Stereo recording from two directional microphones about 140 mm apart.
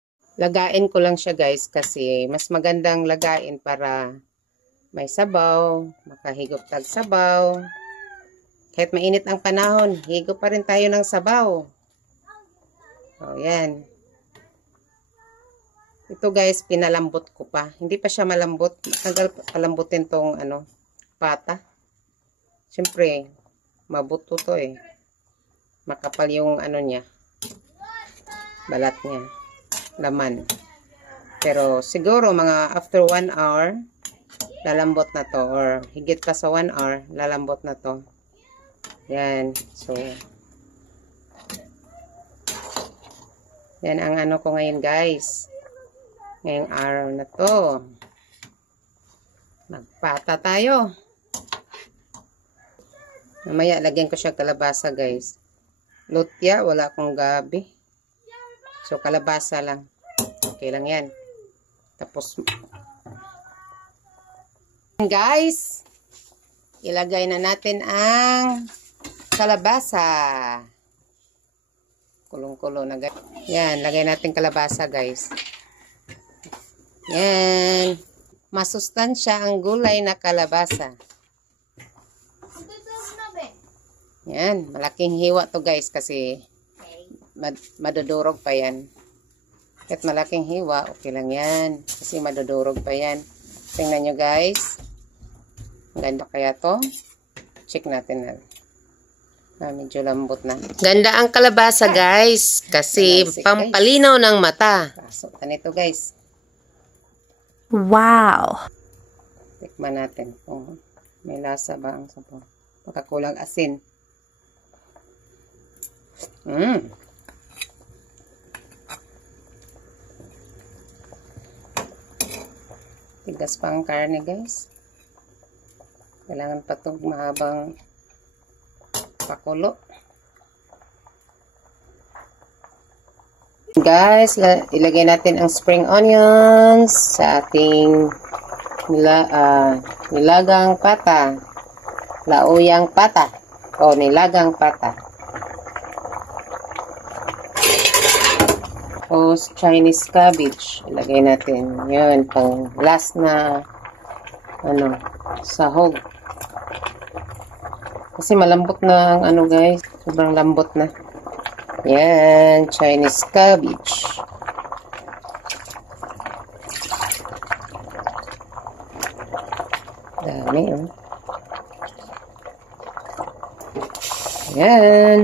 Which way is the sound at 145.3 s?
25° left (ahead or behind).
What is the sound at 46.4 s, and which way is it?
Speech, 90° right.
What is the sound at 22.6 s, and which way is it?
Speech, 80° right.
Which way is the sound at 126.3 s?
75° right (ahead or behind).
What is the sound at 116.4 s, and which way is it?
Speech, 65° right (ahead or behind).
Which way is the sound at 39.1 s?
80° right.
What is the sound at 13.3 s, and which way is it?
Speech, 75° right (ahead or behind).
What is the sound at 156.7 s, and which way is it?
Patter, 40° left (ahead or behind).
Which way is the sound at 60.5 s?
80° right.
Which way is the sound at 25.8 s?
75° right (ahead or behind).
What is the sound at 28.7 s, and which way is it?
Speech, 85° right.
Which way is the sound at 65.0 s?
35° right (ahead or behind).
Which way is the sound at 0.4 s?
50° right (ahead or behind).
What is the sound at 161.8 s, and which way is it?
Speech, 40° right (ahead or behind).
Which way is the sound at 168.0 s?
20° left (ahead or behind).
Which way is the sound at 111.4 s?
75° right (ahead or behind).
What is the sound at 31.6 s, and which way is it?
Speech, 80° right.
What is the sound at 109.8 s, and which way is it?
Speech, 70° right (ahead or behind).